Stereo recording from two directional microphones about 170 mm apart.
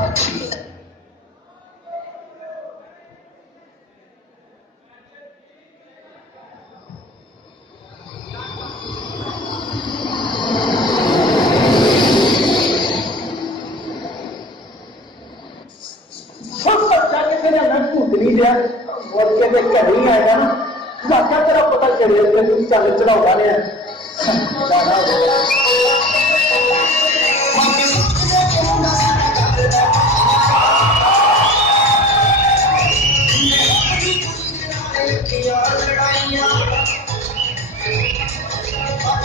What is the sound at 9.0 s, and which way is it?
Train, 30° left (ahead or behind).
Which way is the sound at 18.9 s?
30° left (ahead or behind).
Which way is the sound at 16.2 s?
35° left (ahead or behind).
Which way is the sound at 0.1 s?
40° left (ahead or behind).